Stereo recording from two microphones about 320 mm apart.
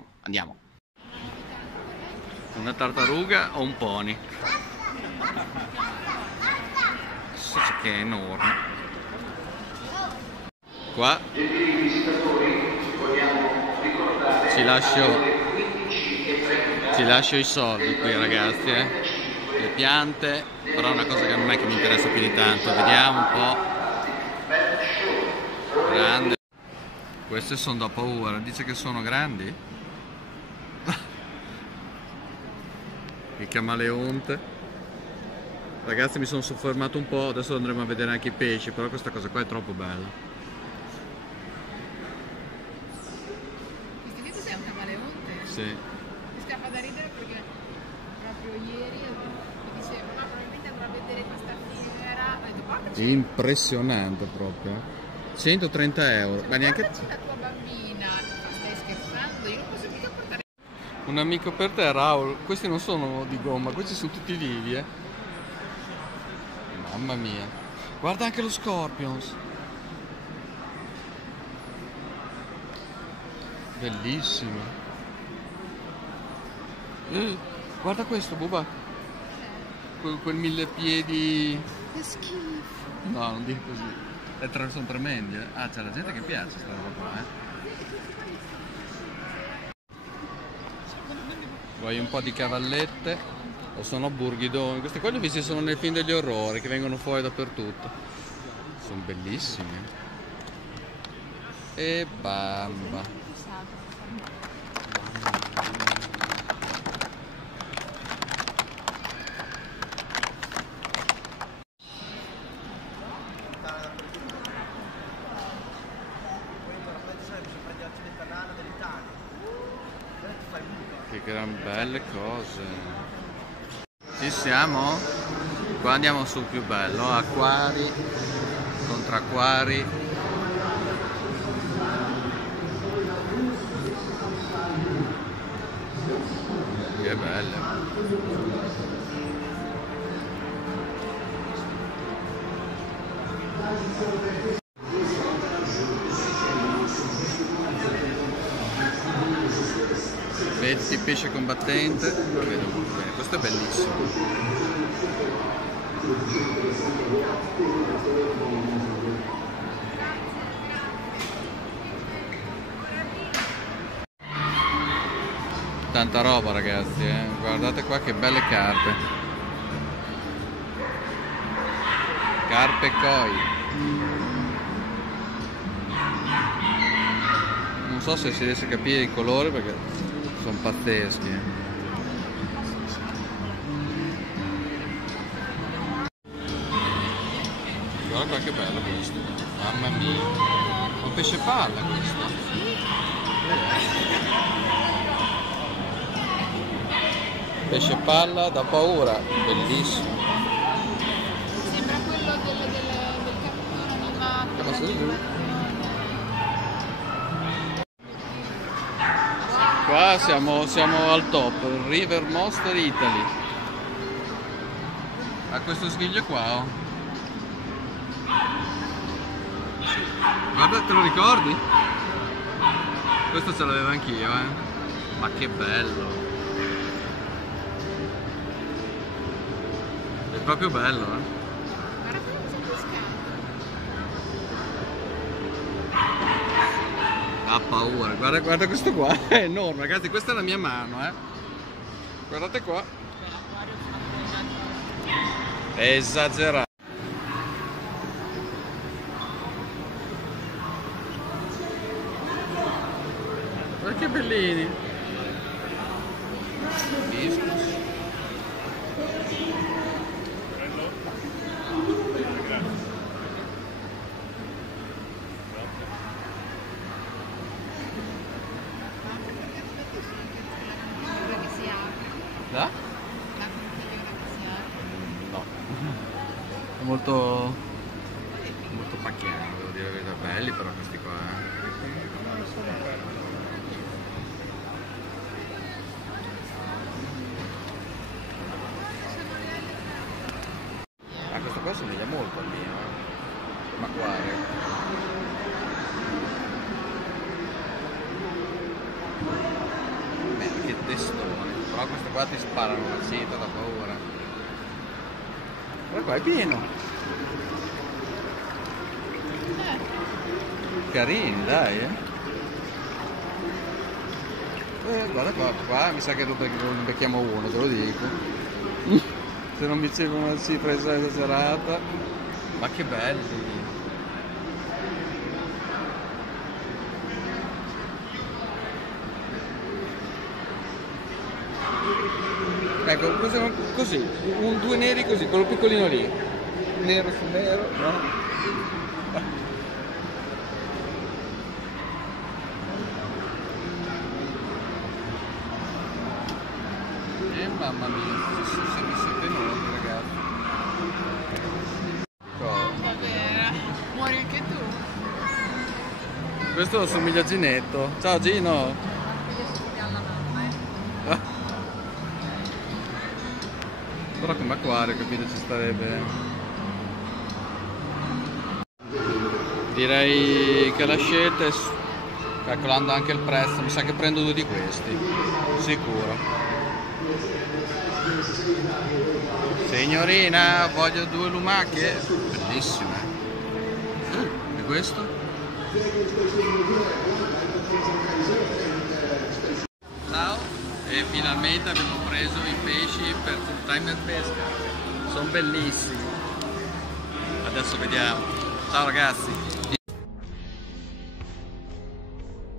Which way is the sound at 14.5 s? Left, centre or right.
Centre.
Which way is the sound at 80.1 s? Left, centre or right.
Centre.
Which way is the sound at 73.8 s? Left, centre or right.
Centre.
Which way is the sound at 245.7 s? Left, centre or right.
Centre.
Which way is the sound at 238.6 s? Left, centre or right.
Right.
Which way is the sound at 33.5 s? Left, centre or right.
Centre.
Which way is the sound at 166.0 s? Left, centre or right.
Centre.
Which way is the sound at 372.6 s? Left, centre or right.
Centre.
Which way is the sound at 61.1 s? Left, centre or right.
Centre.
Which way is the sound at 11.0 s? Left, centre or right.
Centre.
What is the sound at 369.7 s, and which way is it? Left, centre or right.
Speech, centre.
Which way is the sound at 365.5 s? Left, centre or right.
Centre.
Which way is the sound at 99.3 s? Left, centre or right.
Centre.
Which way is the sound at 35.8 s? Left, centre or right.
Centre.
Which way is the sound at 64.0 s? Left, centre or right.
Centre.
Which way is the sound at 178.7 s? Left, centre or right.
Centre.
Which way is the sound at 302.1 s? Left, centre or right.
Centre.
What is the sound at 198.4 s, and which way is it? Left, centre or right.
Speech, centre.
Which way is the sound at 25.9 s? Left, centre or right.
Centre.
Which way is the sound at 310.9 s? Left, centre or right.
Centre.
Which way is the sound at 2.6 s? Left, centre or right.
Centre.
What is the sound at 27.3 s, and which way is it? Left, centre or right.
Speech, centre.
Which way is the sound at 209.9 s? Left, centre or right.
Centre.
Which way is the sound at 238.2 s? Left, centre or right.
Right.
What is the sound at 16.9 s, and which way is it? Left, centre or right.
A man's voice, centre.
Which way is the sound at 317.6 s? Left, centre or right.
Centre.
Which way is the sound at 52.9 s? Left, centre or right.
Centre.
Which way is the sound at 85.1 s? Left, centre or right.
Centre.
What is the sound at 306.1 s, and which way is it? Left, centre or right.
Speech, centre.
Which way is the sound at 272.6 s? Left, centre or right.
Centre.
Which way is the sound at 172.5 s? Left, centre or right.
Centre.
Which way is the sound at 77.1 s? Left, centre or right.
Centre.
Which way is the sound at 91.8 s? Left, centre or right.
Centre.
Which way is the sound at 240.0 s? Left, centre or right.
Centre.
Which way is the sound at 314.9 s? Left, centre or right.
Centre.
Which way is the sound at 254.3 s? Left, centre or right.
Centre.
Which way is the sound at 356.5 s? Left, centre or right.
Centre.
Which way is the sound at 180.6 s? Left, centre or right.
Centre.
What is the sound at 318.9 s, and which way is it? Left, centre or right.
Speech, centre.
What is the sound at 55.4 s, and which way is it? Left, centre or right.
Speech, centre.